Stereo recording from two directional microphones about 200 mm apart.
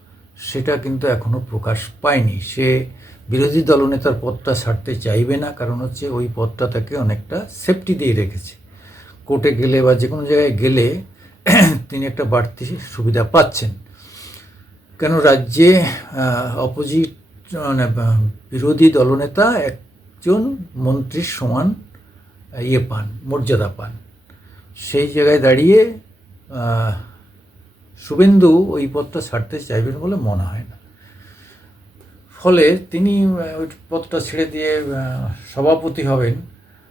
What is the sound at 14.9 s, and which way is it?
Speech, 15° left (ahead or behind).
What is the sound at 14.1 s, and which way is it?
Filing, 15° left (ahead or behind).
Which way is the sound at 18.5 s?
10° left (ahead or behind).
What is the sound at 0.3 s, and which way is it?
Speech, 15° left (ahead or behind).